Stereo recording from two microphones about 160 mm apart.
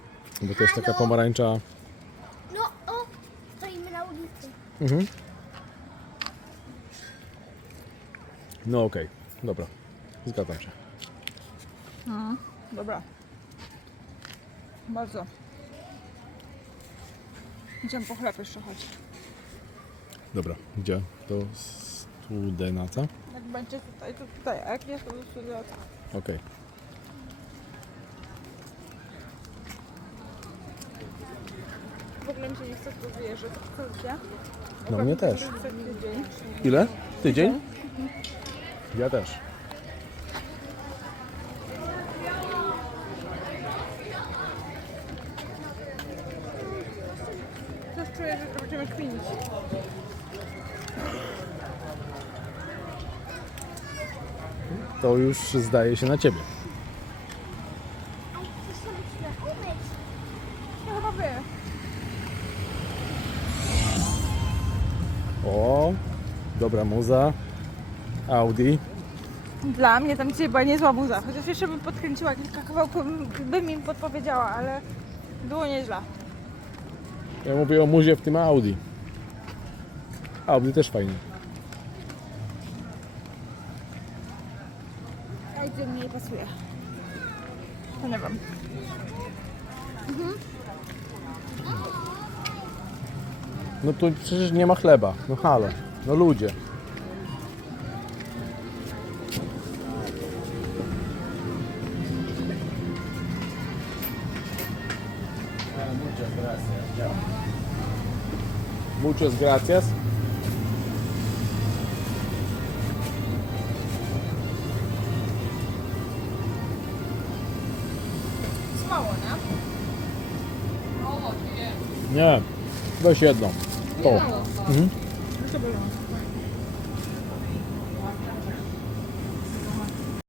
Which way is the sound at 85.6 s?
50° right (ahead or behind).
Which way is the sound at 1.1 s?
35° left (ahead or behind).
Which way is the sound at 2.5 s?
45° left (ahead or behind).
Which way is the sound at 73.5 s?
Centre (ahead or behind).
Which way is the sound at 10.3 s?
30° left (ahead or behind).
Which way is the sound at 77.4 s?
35° left (ahead or behind).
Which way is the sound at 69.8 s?
20° right (ahead or behind).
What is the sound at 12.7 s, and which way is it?
Speech, 25° left (ahead or behind).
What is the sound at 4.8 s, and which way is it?
Speech, 20° left (ahead or behind).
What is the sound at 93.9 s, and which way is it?
Speech, 40° left (ahead or behind).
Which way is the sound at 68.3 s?
25° left (ahead or behind).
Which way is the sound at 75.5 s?
Centre (ahead or behind).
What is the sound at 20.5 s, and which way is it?
Speech, 55° left (ahead or behind).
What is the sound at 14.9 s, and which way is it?
Speech, 30° left (ahead or behind).